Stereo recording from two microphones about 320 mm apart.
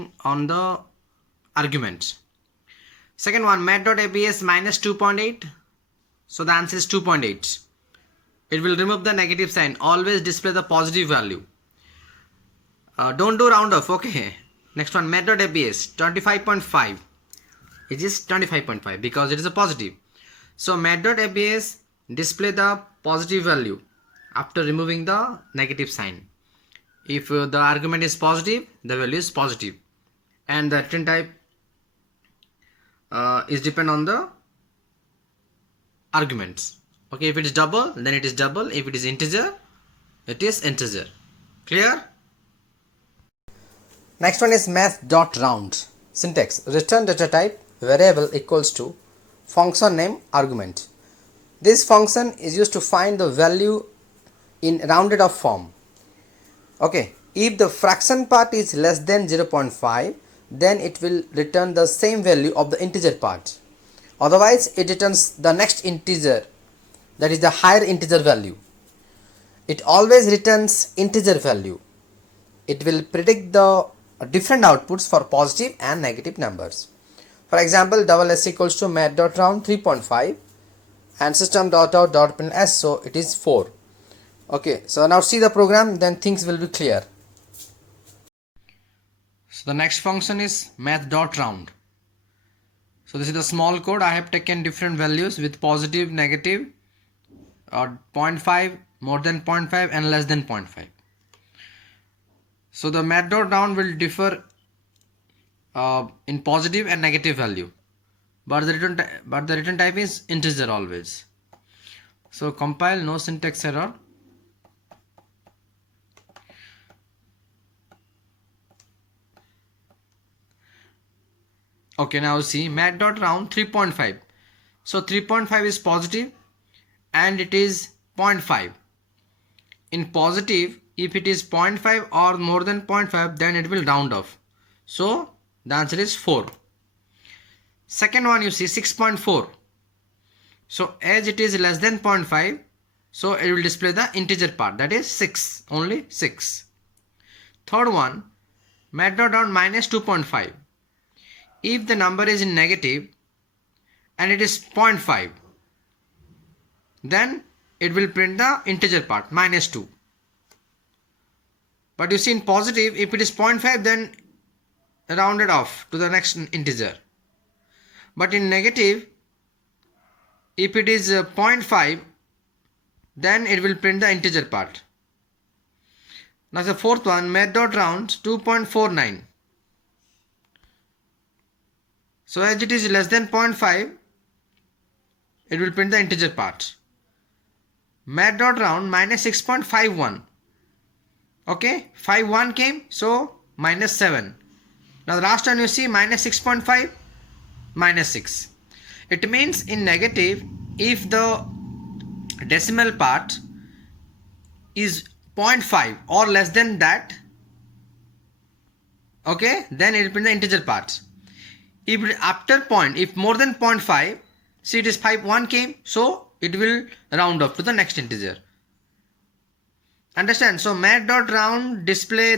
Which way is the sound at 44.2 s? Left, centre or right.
Centre.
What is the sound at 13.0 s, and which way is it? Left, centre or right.
Speech, left.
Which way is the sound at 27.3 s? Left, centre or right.
Left.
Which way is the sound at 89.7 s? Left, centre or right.
Centre.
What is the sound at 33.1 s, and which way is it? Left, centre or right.
Speech, left.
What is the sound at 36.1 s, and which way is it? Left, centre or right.
Speech, left.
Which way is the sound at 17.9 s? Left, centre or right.
Left.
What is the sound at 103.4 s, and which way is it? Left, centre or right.
Speech, centre.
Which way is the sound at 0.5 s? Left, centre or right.
Left.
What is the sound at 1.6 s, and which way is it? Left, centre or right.
Speech, centre.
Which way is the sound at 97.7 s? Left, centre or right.
Centre.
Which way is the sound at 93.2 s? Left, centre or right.
Centre.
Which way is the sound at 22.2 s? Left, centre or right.
Left.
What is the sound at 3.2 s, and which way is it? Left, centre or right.
Speech, left.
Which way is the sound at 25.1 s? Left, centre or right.
Left.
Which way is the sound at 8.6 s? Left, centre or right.
Left.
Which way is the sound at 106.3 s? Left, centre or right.
Centre.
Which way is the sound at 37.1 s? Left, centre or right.
Left.